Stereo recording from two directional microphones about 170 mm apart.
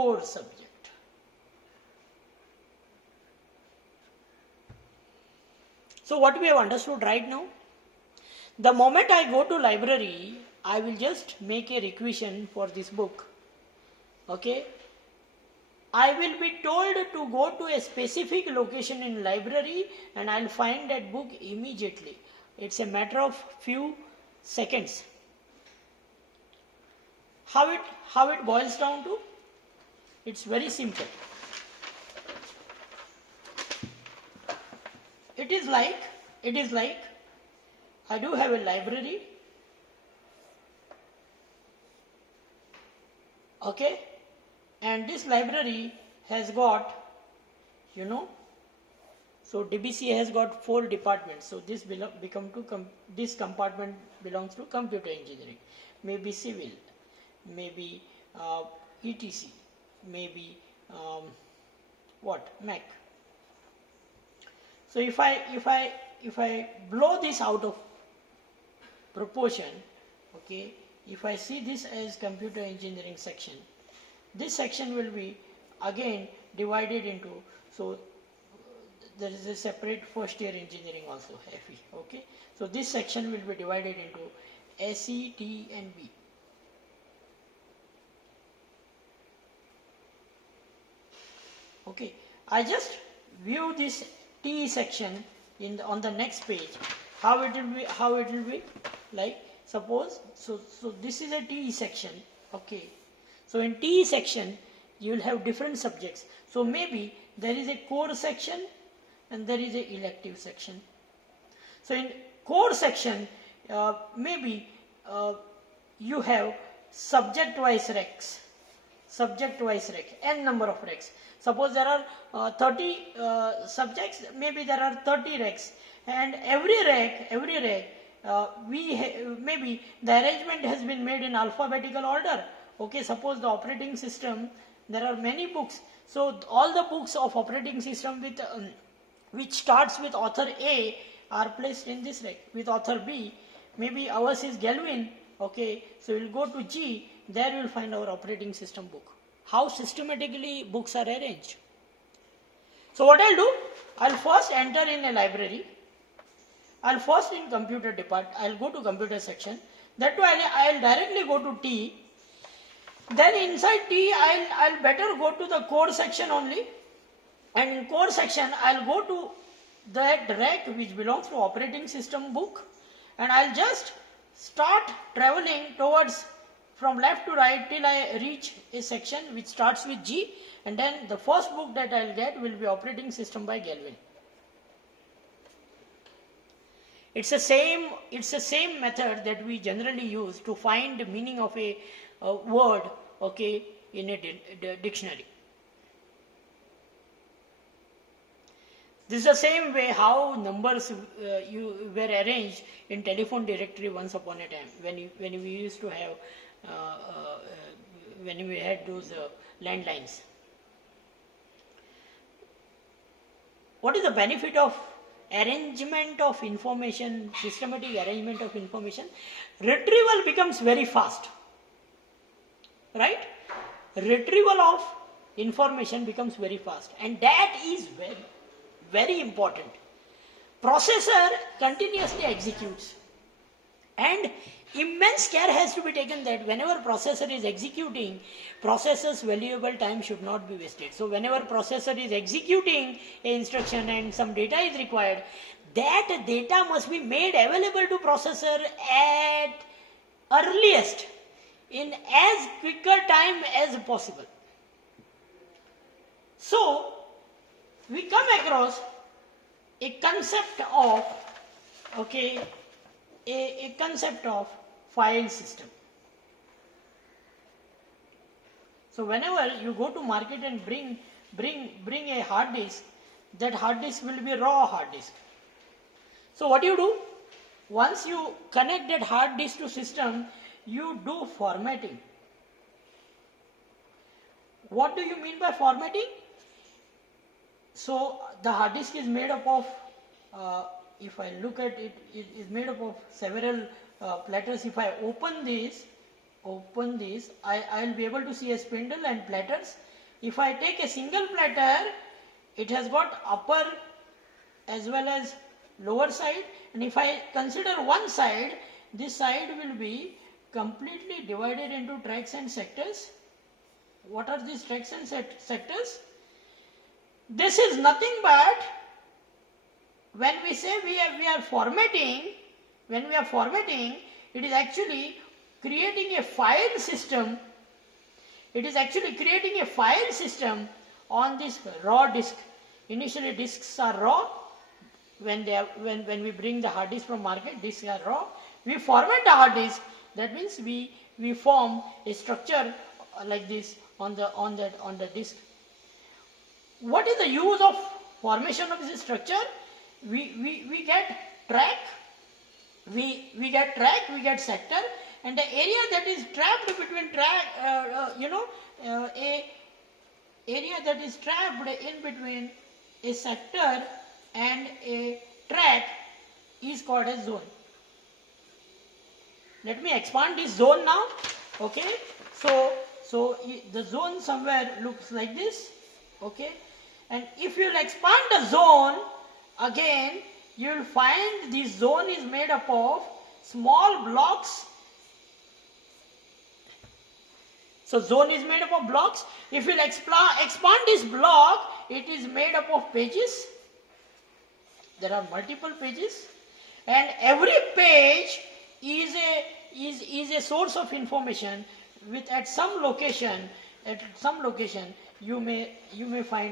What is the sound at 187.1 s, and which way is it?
A woman's voice, 40° right (ahead or behind).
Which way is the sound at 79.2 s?
25° right (ahead or behind).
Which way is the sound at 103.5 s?
30° right (ahead or behind).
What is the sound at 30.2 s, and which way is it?
A man's voice, 30° right (ahead or behind).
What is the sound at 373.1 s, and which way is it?
A woman's voice, 20° right (ahead or behind).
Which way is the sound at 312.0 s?
25° right (ahead or behind).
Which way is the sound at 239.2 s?
40° right (ahead or behind).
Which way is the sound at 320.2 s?
25° right (ahead or behind).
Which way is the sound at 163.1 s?
30° right (ahead or behind).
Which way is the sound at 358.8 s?
30° right (ahead or behind).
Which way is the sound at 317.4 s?
25° right (ahead or behind).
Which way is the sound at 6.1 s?
40° right (ahead or behind).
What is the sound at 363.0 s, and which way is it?
A woman's voice, 25° right (ahead or behind).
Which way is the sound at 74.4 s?
20° right (ahead or behind).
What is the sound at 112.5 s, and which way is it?
A woman's voice, 15° right (ahead or behind).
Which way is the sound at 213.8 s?
35° right (ahead or behind).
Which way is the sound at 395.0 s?
25° right (ahead or behind).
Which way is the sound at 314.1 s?
25° right (ahead or behind).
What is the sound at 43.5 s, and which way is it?
A woman's voice, 30° right (ahead or behind).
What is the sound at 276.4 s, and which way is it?
A woman's voice, 30° right (ahead or behind).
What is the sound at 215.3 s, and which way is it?
A woman's voice, 35° right (ahead or behind).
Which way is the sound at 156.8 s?
20° right (ahead or behind).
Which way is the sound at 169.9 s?
25° right (ahead or behind).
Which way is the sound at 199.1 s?
40° right (ahead or behind).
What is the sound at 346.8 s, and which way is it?
A man's voice, 25° right (ahead or behind).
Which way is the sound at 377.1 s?
25° right (ahead or behind).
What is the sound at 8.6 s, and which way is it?
A woman's voice, 35° right (ahead or behind).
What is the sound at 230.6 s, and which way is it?
A woman's voice, 30° right (ahead or behind).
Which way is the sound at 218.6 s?
35° right (ahead or behind).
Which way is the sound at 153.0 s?
30° right (ahead or behind).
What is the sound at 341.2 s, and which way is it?
A man's voice, 30° right (ahead or behind).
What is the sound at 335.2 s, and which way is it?
A man's voice, 25° right (ahead or behind).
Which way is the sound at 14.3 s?
30° right (ahead or behind).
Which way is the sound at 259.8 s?
30° right (ahead or behind).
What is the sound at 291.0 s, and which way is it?
Speech, 25° right (ahead or behind).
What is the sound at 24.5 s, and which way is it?
A man's voice, 35° right (ahead or behind).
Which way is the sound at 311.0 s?
25° right (ahead or behind).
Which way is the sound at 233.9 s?
40° right (ahead or behind).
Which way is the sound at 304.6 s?
25° right (ahead or behind).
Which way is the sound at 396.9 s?
30° right (ahead or behind).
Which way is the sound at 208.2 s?
40° right (ahead or behind).